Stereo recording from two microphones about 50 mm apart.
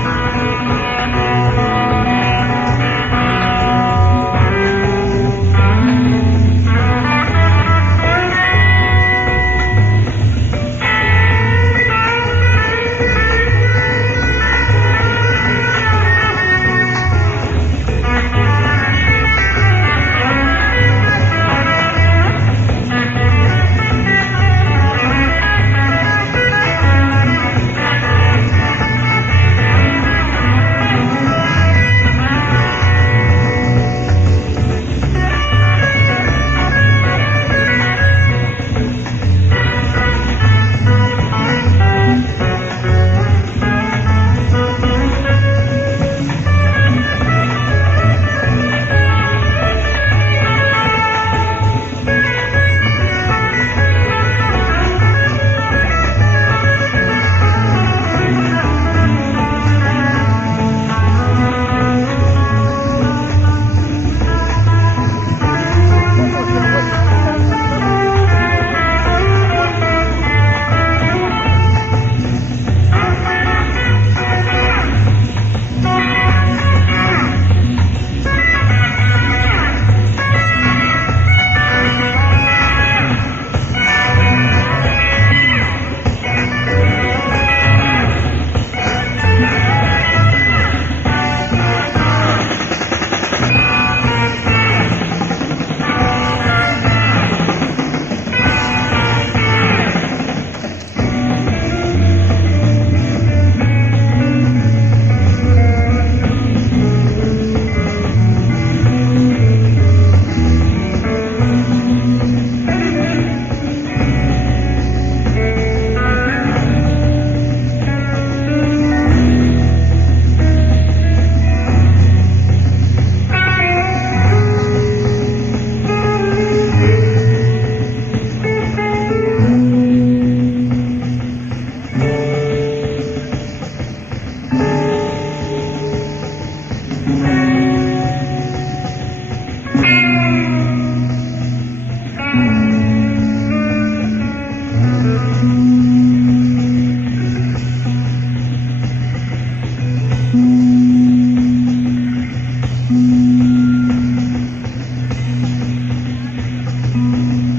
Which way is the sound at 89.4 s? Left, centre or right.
Left.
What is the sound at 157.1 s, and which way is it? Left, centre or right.
Music, left.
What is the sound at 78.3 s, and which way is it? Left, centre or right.
Music, left.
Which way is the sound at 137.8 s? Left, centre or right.
Left.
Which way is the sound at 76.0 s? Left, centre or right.
Left.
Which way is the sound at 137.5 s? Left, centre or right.
Left.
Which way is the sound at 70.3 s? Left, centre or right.
Left.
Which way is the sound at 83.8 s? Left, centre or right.
Left.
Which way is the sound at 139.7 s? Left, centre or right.
Left.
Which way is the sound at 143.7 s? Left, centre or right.
Left.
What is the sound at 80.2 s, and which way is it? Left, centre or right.
Music, left.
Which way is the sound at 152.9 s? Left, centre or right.
Left.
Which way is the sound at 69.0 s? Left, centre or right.
Left.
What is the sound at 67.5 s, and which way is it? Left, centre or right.
Music, left.